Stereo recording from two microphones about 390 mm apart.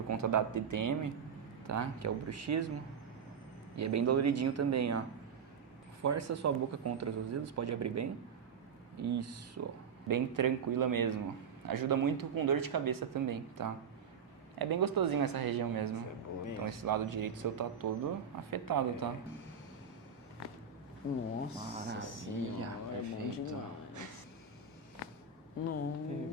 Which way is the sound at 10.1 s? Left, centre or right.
Right.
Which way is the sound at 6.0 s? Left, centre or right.
Right.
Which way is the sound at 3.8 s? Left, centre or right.
Right.